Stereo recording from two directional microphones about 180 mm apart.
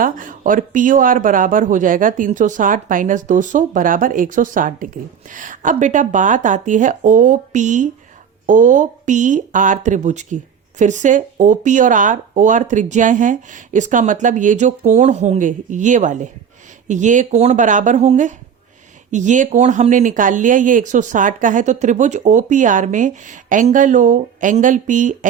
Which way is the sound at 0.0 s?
50° right (ahead or behind).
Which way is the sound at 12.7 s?
45° right (ahead or behind).